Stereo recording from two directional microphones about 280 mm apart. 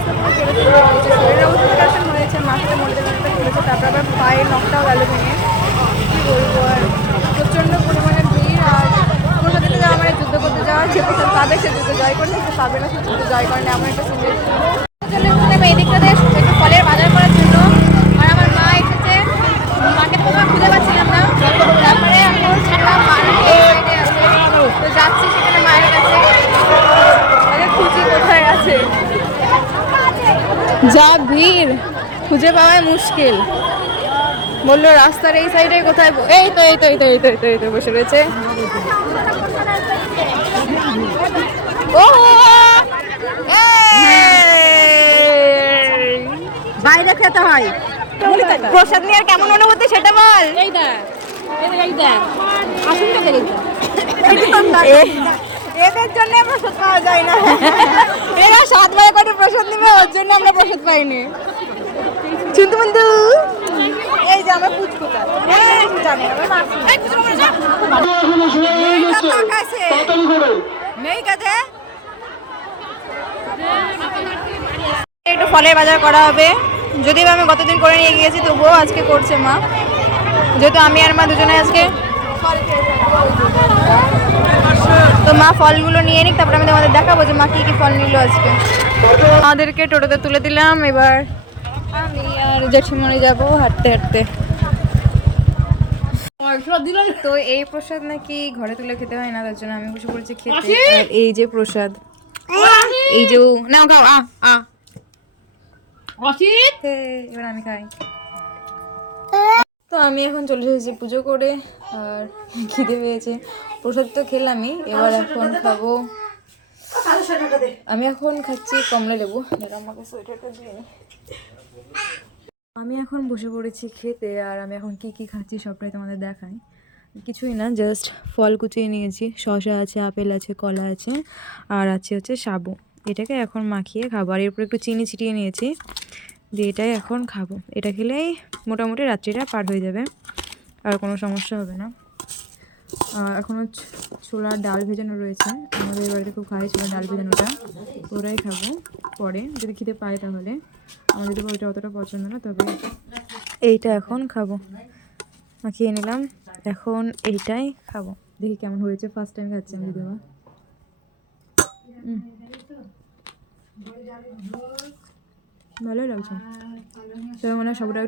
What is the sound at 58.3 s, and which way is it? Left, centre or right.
Speech, centre.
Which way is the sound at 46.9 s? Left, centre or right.
Centre.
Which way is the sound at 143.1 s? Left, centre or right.
Left.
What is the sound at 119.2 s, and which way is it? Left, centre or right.
A woman's voice, left.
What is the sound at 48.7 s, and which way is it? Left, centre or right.
A woman's voice, left.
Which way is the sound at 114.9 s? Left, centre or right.
Left.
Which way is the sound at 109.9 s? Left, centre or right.
Centre.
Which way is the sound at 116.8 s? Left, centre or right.
Centre.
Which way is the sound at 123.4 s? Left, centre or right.
Centre.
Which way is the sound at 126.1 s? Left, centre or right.
Centre.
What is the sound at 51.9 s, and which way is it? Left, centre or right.
A woman's voice, left.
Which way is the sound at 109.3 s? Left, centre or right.
Centre.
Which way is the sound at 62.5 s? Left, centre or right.
Centre.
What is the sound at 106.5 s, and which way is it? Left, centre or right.
Speech, centre.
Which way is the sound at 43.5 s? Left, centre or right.
Centre.